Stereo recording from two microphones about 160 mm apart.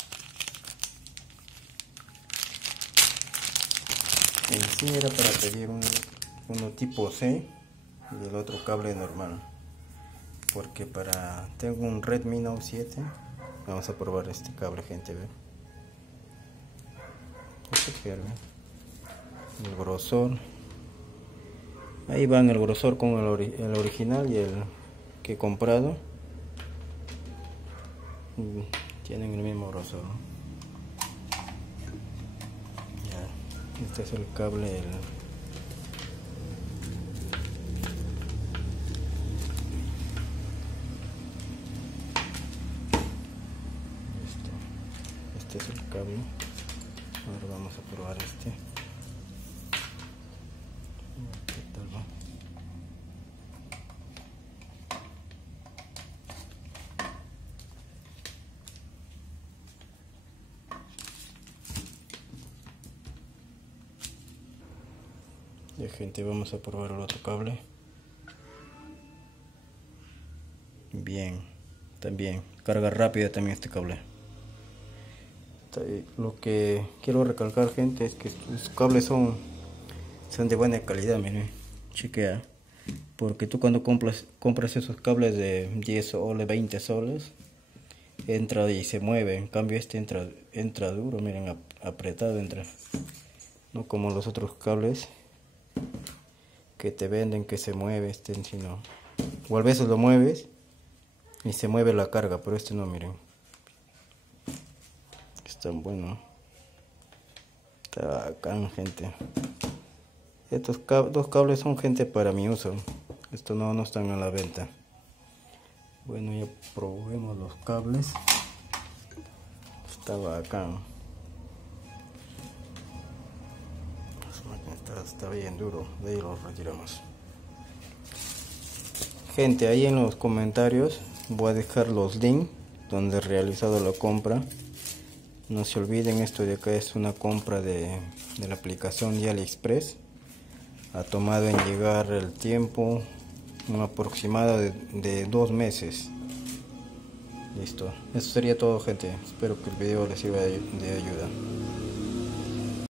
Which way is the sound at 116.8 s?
25° right (ahead or behind).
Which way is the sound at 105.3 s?
Centre (ahead or behind).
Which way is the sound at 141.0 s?
5° right (ahead or behind).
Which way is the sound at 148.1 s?
Centre (ahead or behind).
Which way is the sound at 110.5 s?
Centre (ahead or behind).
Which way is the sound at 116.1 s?
5° right (ahead or behind).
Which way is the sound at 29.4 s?
10° right (ahead or behind).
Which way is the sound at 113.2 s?
15° left (ahead or behind).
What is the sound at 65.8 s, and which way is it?
Speech, 5° right (ahead or behind).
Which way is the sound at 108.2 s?
Centre (ahead or behind).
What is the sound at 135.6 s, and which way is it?
Speech, centre (ahead or behind).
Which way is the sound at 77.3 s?
5° left (ahead or behind).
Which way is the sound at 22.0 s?
10° right (ahead or behind).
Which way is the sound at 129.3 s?
Centre (ahead or behind).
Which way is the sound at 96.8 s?
5° right (ahead or behind).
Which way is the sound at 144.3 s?
Centre (ahead or behind).